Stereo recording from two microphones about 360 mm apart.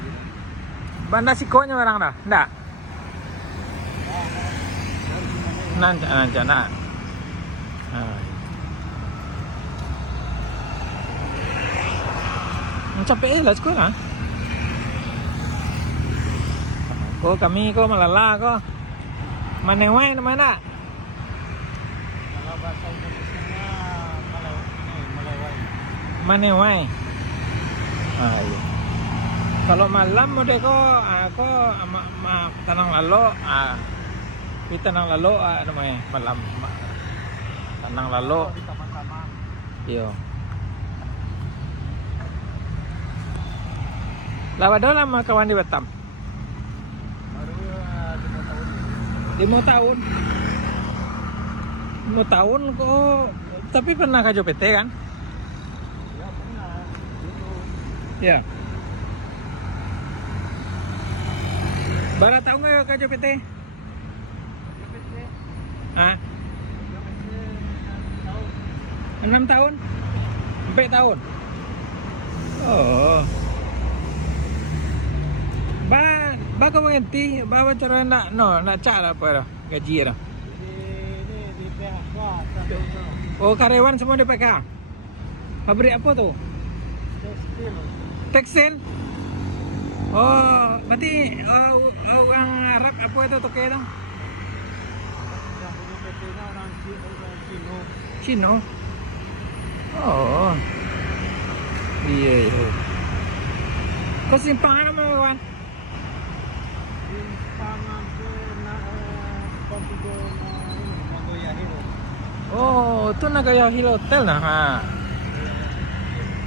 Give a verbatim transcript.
Banda sikonya barang dah? Enggak? Nanti, nanti, nanti. Capek lah sekolah. Kok kami kok malala kok. Manewai mana? Kalau bahasa Indonesianya melewai. Manewai. Ah, iya. Kalau malam udah kok aku ma, ma, tanang lalu ah di tanang lalu ah namanya malam ma, tanang lalu di taman-taman. Iya. Lawado lama kawan di Batam? Baru uh, lima tahun. Lima tahun? Lima tahun kok, tapi pernah ke J P T kan? Ya pernah, gitu. Ya. Barat tahu nggak ke J P T? J P T? Ah? J P T enam tahun. Enam tahun? Sampai tahun? Oh. Ba, ba kau berhenti, ba cara nak, no, nak cak apa dah, gaji dah. Ini di P H K. Oh, karyawan semua di P K. Pabrik apa tu? Tekstil. Tekstil? Oh, berarti uh, orang Arab apa itu toke dah? Yang punya P T-nya orang Cino. Cino? Oh. Iya, iya. Kau simpangan apa kawan? Simpangan ke Pontigo Nagoya Hill. Oh, itu Nagoya Hill Hotel nah.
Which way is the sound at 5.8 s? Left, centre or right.
Centre.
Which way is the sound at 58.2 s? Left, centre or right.
Right.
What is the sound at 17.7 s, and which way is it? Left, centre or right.
Speech, centre.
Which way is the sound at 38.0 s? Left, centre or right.
Centre.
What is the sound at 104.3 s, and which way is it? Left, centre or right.
Vehicle, right.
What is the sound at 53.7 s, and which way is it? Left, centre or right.
Speech, centre.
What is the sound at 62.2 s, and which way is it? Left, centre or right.
Speech, right.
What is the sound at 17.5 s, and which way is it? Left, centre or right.
Speech, right.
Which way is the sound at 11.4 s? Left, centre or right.
Left.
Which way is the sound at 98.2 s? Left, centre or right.
Right.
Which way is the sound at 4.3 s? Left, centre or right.
Left.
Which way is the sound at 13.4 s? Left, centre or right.
Centre.